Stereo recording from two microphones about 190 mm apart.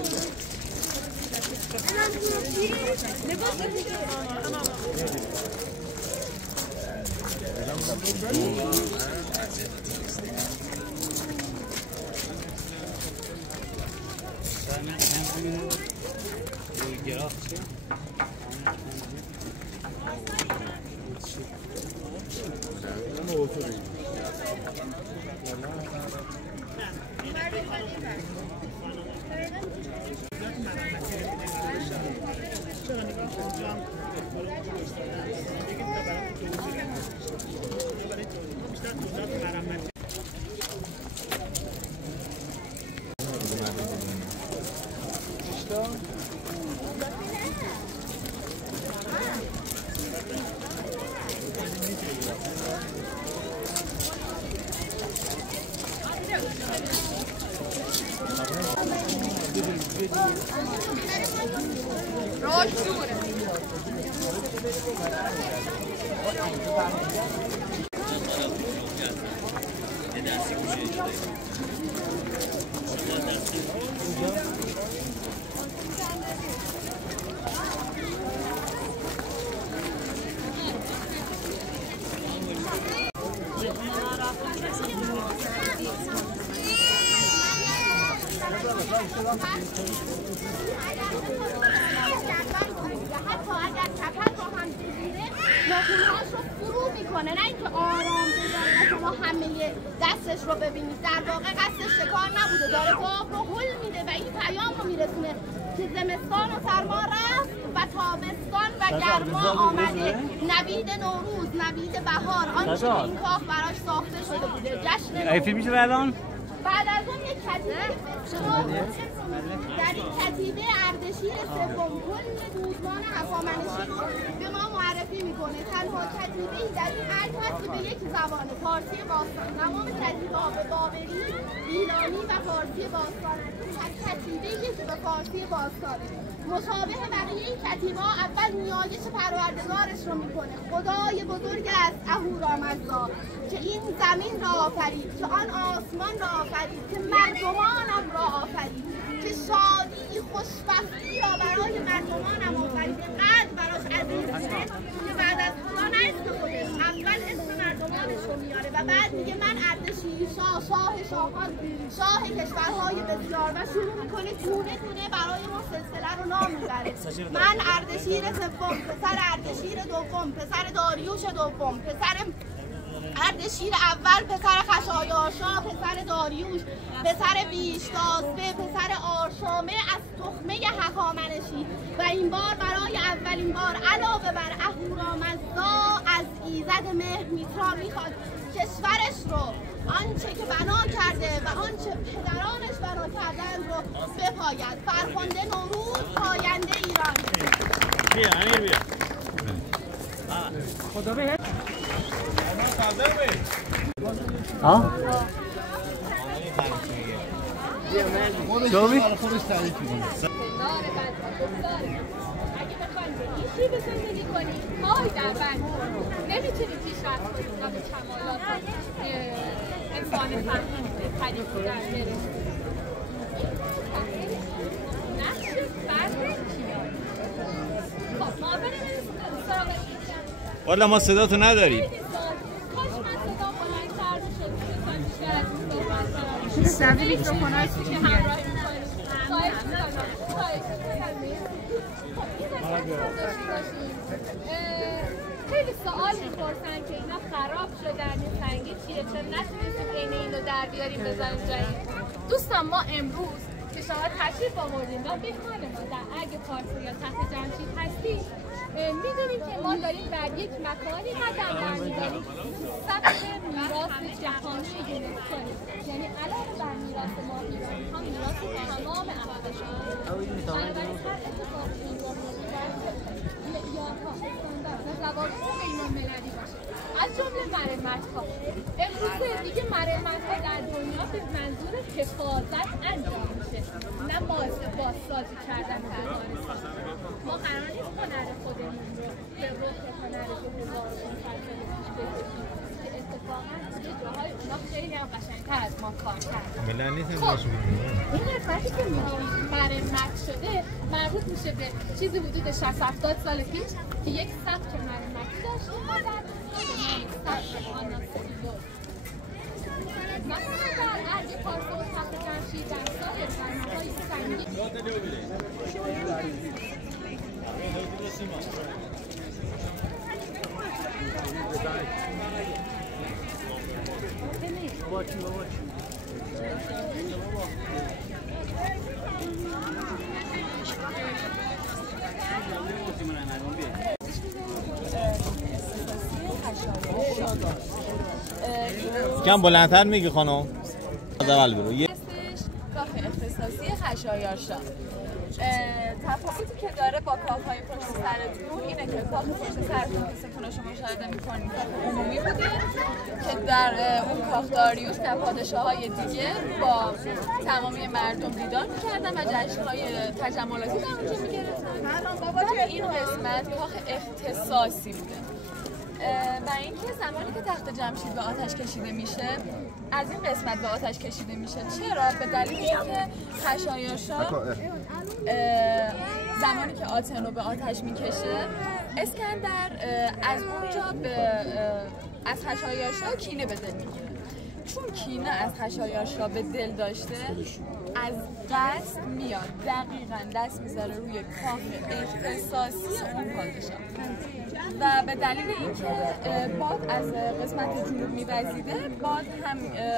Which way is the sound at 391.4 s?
60° right (ahead or behind).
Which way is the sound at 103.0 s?
Centre (ahead or behind).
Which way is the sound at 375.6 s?
10° right (ahead or behind).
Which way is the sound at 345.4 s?
5° right (ahead or behind).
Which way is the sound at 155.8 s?
55° right (ahead or behind).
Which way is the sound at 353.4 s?
5° left (ahead or behind).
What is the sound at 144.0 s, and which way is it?
A child's voice, 20° right (ahead or behind).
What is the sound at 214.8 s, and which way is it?
Speech, 20° right (ahead or behind).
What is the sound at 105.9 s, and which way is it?
Speech, 5° right (ahead or behind).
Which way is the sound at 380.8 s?
5° right (ahead or behind).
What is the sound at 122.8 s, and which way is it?
Speech, 20° right (ahead or behind).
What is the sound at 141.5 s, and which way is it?
A child's voice, 15° right (ahead or behind).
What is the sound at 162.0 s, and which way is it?
A child's voice, 20° right (ahead or behind).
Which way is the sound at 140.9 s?
20° right (ahead or behind).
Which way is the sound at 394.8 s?
10° right (ahead or behind).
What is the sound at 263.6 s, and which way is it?
Speech, 30° right (ahead or behind).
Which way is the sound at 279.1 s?
20° right (ahead or behind).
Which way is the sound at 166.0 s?
10° right (ahead or behind).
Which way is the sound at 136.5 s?
20° right (ahead or behind).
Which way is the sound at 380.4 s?
25° right (ahead or behind).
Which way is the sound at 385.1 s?
Centre (ahead or behind).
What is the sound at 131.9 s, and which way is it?
Speech, 35° right (ahead or behind).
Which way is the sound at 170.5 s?
10° right (ahead or behind).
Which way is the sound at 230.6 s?
40° right (ahead or behind).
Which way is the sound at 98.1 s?
35° right (ahead or behind).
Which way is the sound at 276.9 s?
20° right (ahead or behind).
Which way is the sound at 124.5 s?
15° right (ahead or behind).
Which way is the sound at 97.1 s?
10° right (ahead or behind).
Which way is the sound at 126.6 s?
20° right (ahead or behind).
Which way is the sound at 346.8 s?
5° right (ahead or behind).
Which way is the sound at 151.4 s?
35° right (ahead or behind).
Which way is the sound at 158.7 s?
40° right (ahead or behind).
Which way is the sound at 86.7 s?
45° right (ahead or behind).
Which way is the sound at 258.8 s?
10° right (ahead or behind).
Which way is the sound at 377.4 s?
5° right (ahead or behind).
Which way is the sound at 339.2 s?
30° left (ahead or behind).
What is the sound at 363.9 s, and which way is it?
Speech, 5° right (ahead or behind).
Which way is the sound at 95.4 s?
30° right (ahead or behind).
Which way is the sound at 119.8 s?
30° right (ahead or behind).